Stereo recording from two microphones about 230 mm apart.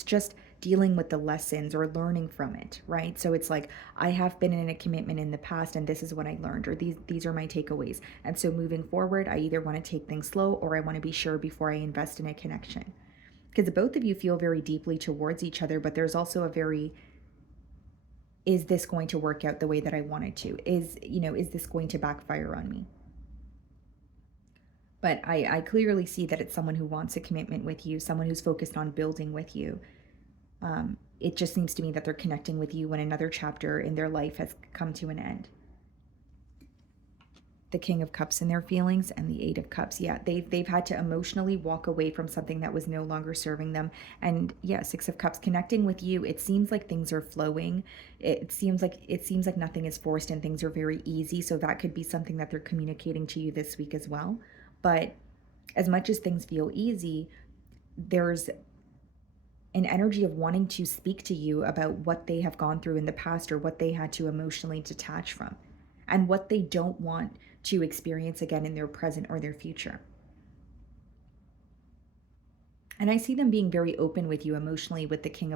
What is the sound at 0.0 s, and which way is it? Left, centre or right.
Speech, right.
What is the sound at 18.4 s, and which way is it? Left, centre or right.
Speech, right.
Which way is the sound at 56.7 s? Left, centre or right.
Right.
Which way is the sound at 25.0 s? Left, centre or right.
Right.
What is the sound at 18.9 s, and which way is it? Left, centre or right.
A woman's voice, right.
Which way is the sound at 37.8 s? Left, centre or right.
Right.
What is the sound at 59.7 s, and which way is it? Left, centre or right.
Speech, right.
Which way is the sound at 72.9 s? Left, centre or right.
Right.